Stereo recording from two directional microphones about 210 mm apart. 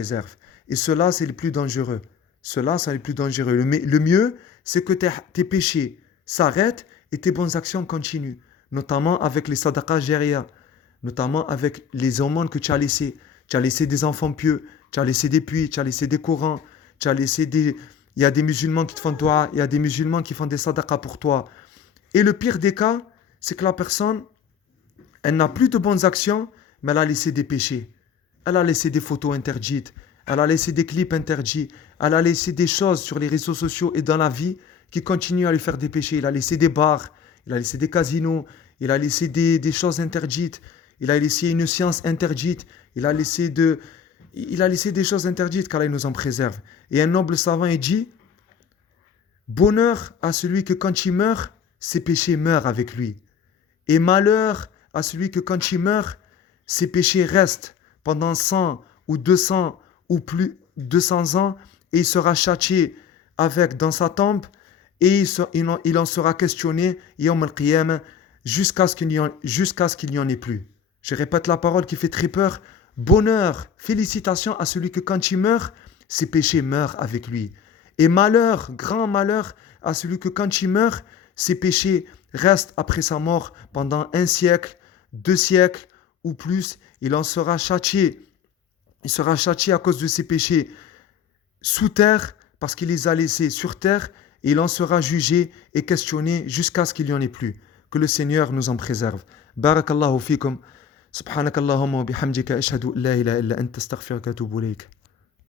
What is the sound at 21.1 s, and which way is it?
A man's voice, 15° left (ahead or behind).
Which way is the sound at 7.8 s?
20° left (ahead or behind).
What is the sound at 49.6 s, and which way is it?
Speech, 10° left (ahead or behind).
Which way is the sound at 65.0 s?
15° left (ahead or behind).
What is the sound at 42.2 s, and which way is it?
Speech, 10° left (ahead or behind).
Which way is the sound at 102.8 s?
20° left (ahead or behind).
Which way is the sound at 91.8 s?
20° left (ahead or behind).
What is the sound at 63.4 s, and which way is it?
Speech, 20° left (ahead or behind).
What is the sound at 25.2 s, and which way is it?
A man's voice, 20° left (ahead or behind).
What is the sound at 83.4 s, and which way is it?
Speech, 30° left (ahead or behind).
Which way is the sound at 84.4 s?
20° left (ahead or behind).